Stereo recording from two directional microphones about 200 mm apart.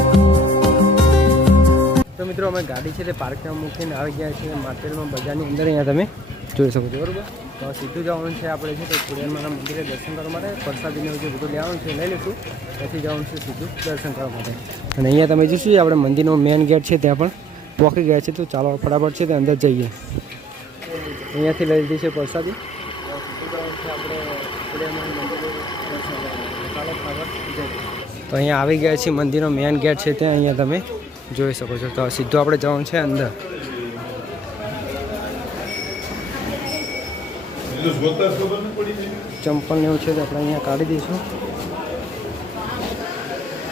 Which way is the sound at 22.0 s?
5° right (ahead or behind).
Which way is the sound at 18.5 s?
25° right (ahead or behind).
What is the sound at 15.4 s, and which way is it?
Speech, 40° right (ahead or behind).